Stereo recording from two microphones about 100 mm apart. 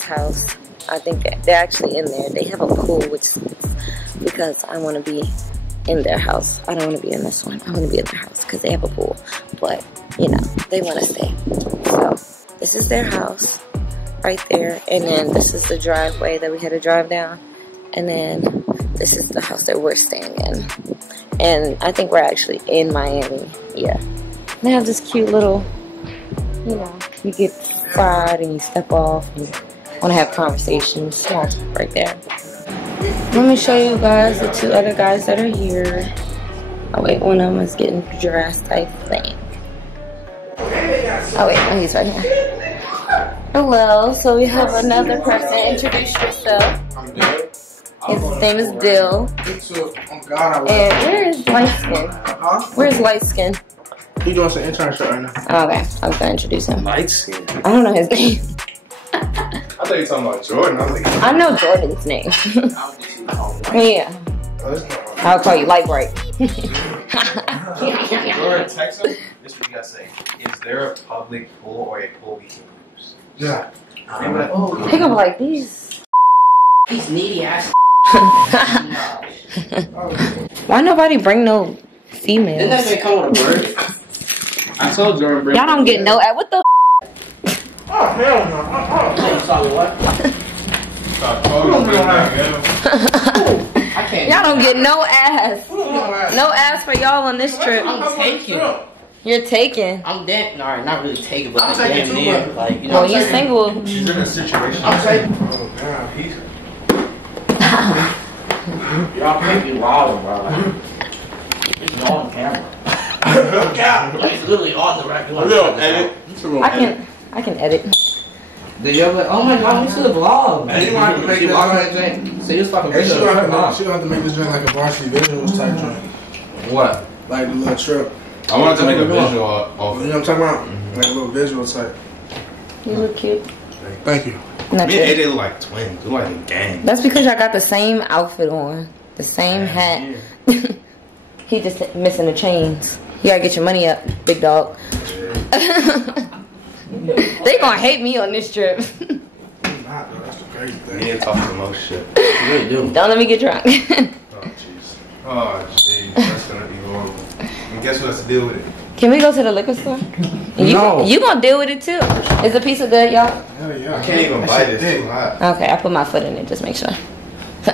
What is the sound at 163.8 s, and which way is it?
A woman's voice, 20° left (ahead or behind).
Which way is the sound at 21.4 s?
15° left (ahead or behind).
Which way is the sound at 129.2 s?
20° left (ahead or behind).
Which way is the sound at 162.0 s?
20° left (ahead or behind).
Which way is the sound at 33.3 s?
10° left (ahead or behind).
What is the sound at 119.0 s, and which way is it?
A man's voice, 20° right (ahead or behind).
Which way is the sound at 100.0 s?
20° left (ahead or behind).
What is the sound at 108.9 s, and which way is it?
Speech, 15° left (ahead or behind).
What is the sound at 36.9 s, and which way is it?
Speech, 10° left (ahead or behind).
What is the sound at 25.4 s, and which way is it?
Speech, 15° right (ahead or behind).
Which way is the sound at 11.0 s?
15° left (ahead or behind).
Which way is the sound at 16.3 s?
15° left (ahead or behind).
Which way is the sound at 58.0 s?
15° left (ahead or behind).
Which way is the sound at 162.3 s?
15° right (ahead or behind).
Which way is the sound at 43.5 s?
25° left (ahead or behind).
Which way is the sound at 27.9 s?
25° left (ahead or behind).